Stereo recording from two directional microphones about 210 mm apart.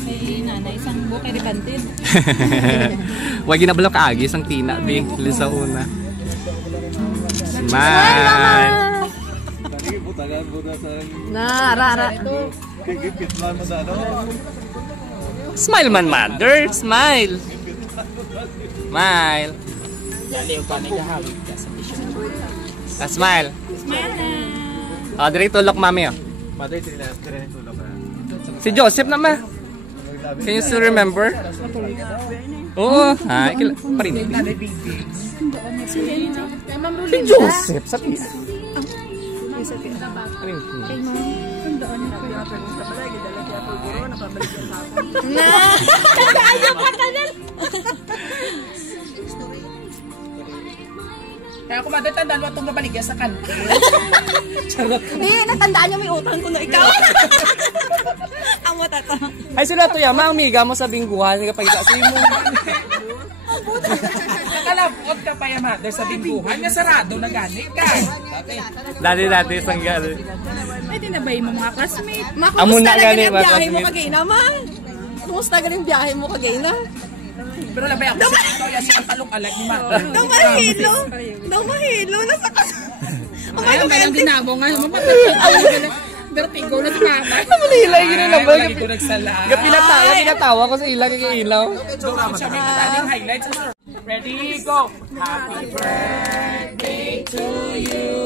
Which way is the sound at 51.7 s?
45° right (ahead or behind).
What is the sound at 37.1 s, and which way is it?
A woman's voice, 10° left (ahead or behind).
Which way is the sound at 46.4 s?
30° right (ahead or behind).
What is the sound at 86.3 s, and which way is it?
A woman's voice, 45° right (ahead or behind).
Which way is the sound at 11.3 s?
5° left (ahead or behind).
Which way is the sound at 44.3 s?
35° right (ahead or behind).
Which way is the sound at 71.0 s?
35° right (ahead or behind).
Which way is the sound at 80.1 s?
35° left (ahead or behind).